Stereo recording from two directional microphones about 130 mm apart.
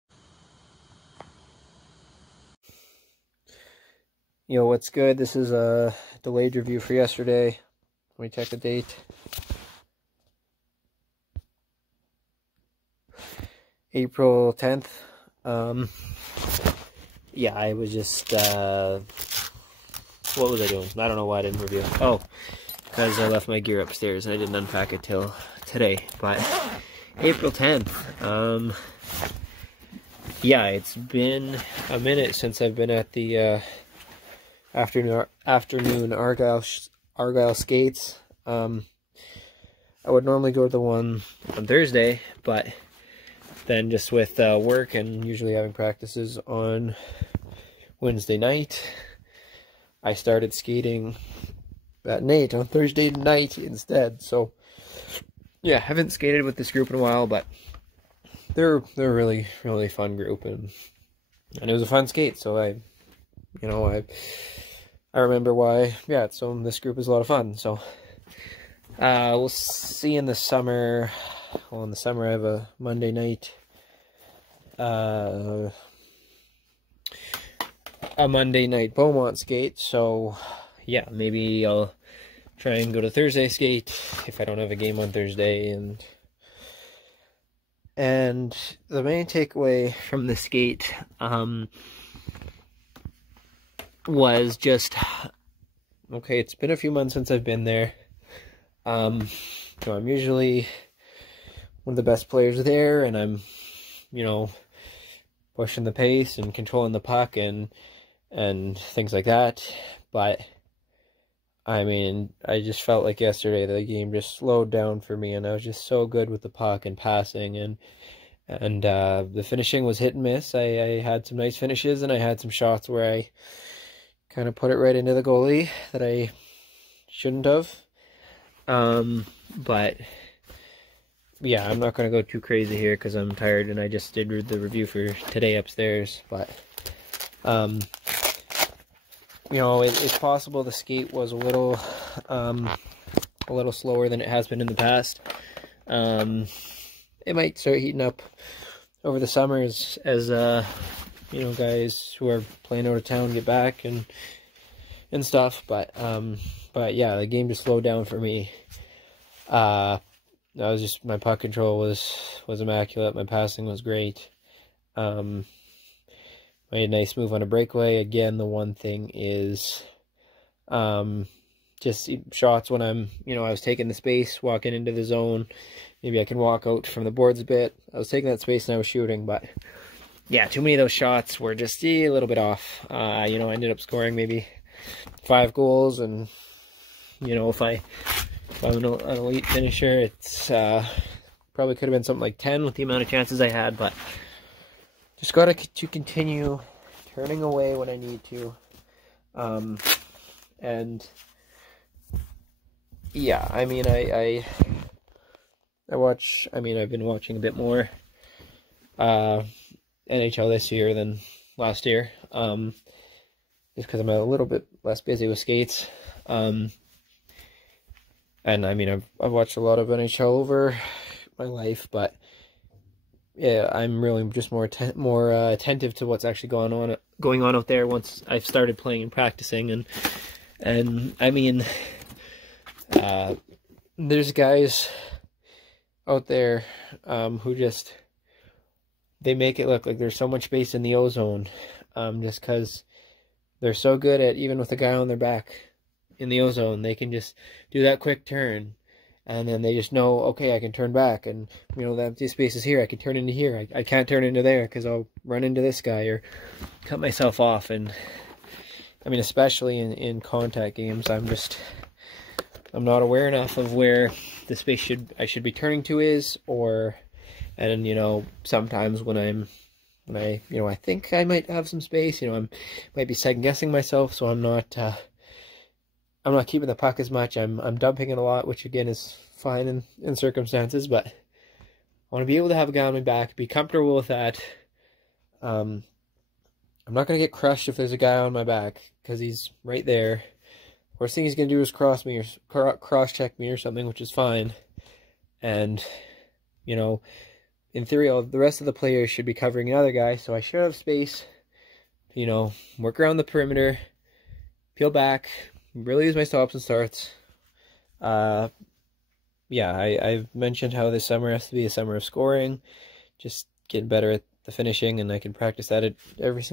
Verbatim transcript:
Yo, what's good? This is a delayed review for yesterday. Let me check the date. April tenth. Um, yeah, I was just, uh, what was I doing? I don't know why I didn't review. Oh, because I left my gear upstairs and I didn't unpack it till today. But April tenth. Um, yeah, it's been a minute since I've been at the, uh, Afternoon, afternoon Argyle, Argyle skates. Um, I would normally go to the one on Thursday, but then just with uh, work and usually having practices on Wednesday night, I started skating at Nate on Thursday night instead. So yeah, haven't skated with this group in a while, but they're they're a really really fun group, and and it was a fun skate. So I, you know, I. I remember why, yeah, so this group is a lot of fun, so, uh, we'll see in the summer. Well, in the summer I have a Monday night, uh, a Monday night Beaumont skate, so, yeah, maybe I'll try and go to Thursday skate if I don't have a game on Thursday, and, and the main takeaway from the skate, um, was just, okay, it's been a few months since I've been there. Um, you know, I'm usually one of the best players there, and I'm, you know, pushing the pace and controlling the puck and, and things like that. But, I mean, I just felt like yesterday the game just slowed down for me, and I was just so good with the puck and passing, and and uh, the finishing was hit and miss. I, I had some nice finishes, and I had some shots where I kind of put it right into the goalie that I shouldn't have. Um, but, yeah, I'm not going to go too crazy here because I'm tired and I just did the review for today upstairs. But, um, you know, it, it's possible the skate was a little, um, a little slower than it has been in the past. Um, it might start heating up over the summers as, uh, you know, guys who are playing out of town get back and and stuff, but um, but yeah, the game just slowed down for me. Uh, I was just, my puck control was was immaculate. My passing was great. Um, made a nice move on a breakaway. Again, the one thing is, um, just shots when I'm, you know, I was taking the space, walking into the zone. Maybe I can walk out from the boards a bit. I was taking that space and I was shooting, but yeah, too many of those shots were just a little bit off. Uh, you know, I ended up scoring maybe five goals, and you know, if I if I'm an elite finisher, it's uh, probably could have been something like ten with the amount of chances I had. But just got to to continue turning away when I need to, um, and yeah, I mean, I, I I watch. I mean, I've been watching a bit more uh, N H L this year than last year, um, just because I'm a little bit less busy with skates. Um, and I mean, I've I've watched a lot of N H L over my life, but yeah, I'm really just more more uh, attentive to what's actually going on going on out there once I've started playing and practicing. And and I mean, uh, there's guys out there um, who just, they make it look like there's so much space in the O-zone, um, just because they're so good at, even with a guy on their back in the O-zone, they can just do that quick turn, and then they just know, okay, I can turn back, and you know, the empty space is here, I can turn into here, I, I can't turn into there because I'll run into this guy or cut myself off. And I mean, especially in, in contact games, I'm just, I'm not aware enough of where the space should I should be turning to is, or, and you know, sometimes when I'm, when I, you know, I think I might have some space, you know, I'm, might be second guessing myself, so I'm not, uh, I'm not keeping the puck as much, I'm, I'm dumping it a lot, which again is fine in, in circumstances, but I want to be able to have a guy on my back, be comfortable with that. um, I'm not going to get crushed if there's a guy on my back, because he's right there. Worst thing he's going to do is cross me or cross-check me or something, which is fine. And, you know, in theory, all the rest of the players should be covering another guy, so I should have space to, you know, work around the perimeter, peel back, really use my stops and starts. Uh, yeah, I, I've mentioned how this summer has to be a summer of scoring, just getting better at the finishing, and I can practice that at every single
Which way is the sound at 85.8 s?
30° left (ahead or behind).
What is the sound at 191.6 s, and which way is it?
Speech, 35° left (ahead or behind).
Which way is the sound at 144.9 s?
90° left.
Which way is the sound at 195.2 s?
25° left (ahead or behind).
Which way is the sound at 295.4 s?
45° left (ahead or behind).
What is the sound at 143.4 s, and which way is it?
Speech, 45° left (ahead or behind).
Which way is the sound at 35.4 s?
40° left (ahead or behind).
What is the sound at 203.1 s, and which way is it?
Speech, 5° right (ahead or behind).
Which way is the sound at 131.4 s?
45° left (ahead or behind).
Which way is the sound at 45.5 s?
30° left (ahead or behind).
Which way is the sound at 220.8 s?
40° left (ahead or behind).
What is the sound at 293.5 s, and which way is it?
Speech, 50° left (ahead or behind).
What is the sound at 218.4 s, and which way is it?
Speech, 45° left (ahead or behind).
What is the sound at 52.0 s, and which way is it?
Speech, 25° left (ahead or behind).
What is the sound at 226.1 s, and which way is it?
Speech, 45° left (ahead or behind).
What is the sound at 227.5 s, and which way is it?
Speech, 25° left (ahead or behind).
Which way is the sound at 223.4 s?
40° left (ahead or behind).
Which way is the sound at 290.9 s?
35° left (ahead or behind).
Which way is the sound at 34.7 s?
20° left (ahead or behind).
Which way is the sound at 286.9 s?
35° left (ahead or behind).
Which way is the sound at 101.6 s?
25° left (ahead or behind).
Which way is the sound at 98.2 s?
30° left (ahead or behind).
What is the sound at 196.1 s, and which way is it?
Speech, 5° left (ahead or behind).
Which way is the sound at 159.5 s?
40° left (ahead or behind).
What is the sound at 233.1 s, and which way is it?
Speech, 45° left (ahead or behind).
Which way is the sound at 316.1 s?
30° left (ahead or behind).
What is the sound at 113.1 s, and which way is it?
Speech, 40° left (ahead or behind).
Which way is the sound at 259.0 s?
40° left (ahead or behind).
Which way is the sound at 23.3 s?
35° left (ahead or behind).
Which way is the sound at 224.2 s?
35° left (ahead or behind).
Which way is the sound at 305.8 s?
30° left (ahead or behind).